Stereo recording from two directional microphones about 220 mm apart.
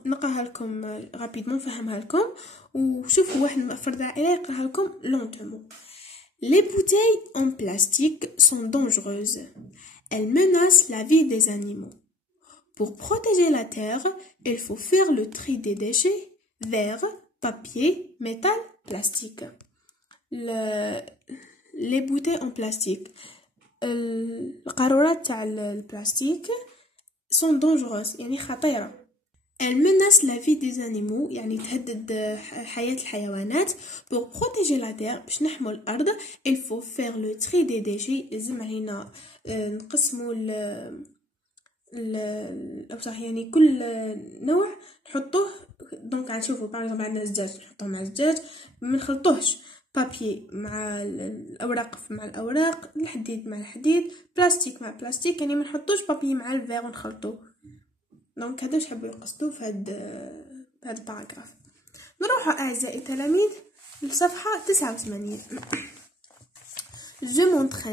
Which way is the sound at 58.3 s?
25° left (ahead or behind).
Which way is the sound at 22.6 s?
30° left (ahead or behind).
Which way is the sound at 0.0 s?
35° left (ahead or behind).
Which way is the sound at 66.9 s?
15° left (ahead or behind).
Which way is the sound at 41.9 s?
20° left (ahead or behind).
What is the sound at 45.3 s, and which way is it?
Speech, 25° left (ahead or behind).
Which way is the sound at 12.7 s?
35° left (ahead or behind).